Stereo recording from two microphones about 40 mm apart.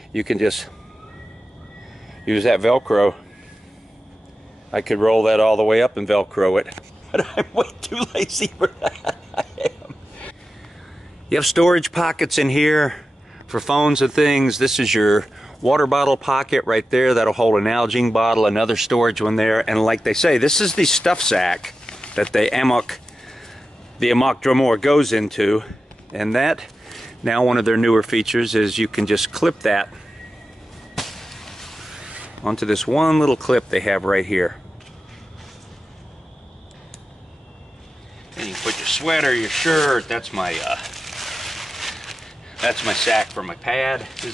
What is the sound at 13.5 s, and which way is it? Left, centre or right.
Speech, centre.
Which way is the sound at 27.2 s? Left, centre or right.
Centre.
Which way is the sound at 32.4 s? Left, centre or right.
Centre.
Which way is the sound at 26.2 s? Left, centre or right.
Centre.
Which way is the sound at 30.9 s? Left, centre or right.
Centre.